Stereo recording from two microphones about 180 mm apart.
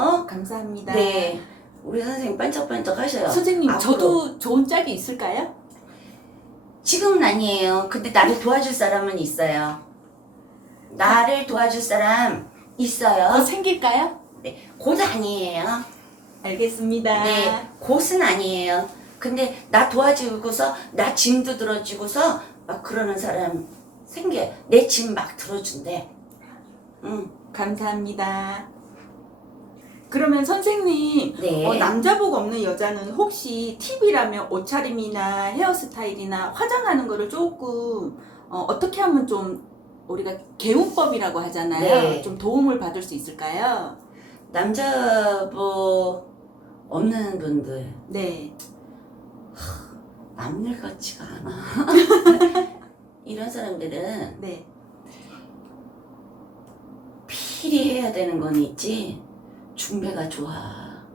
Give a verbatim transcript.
어? 감사합니다. 네. 우리 선생님 반짝반짝 하셔요. 선생님 앞으로. 저도 좋은 짝이 있을까요? 지금은 아니에요. 근데 나를 도와줄 사람은 있어요. 나를 도와줄 사람 있어요. 곧 생길까요? 네. 곧 아니에요. 알겠습니다. 네. 곧은 아니에요. 근데 나 도와주고서 나 짐도 들어주고서 막 그러는 사람 생겨. 내 짐 막 들어준대. 응. 감사합니다. 그러면 선생님, 네. 어, 남자복 없는 여자는 혹시 팁이라면 옷차림이나 헤어스타일이나 화장하는 거를 조금 어, 어떻게 하면 좀 우리가 개운법이라고 하잖아요. 네. 좀 도움을 받을 수 있을까요? 남자복 없는 분들. 네. 하, 남들 같지가 않아. 이런 사람들은 네. 필히 해야 되는 건 있지. 중배가 좋아.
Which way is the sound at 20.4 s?
5° right (ahead or behind).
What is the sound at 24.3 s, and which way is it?
A woman's voice, 5° right (ahead or behind).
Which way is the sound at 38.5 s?
20° right (ahead or behind).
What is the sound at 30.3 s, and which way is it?
A woman's voice, 25° right (ahead or behind).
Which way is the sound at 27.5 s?
25° right (ahead or behind).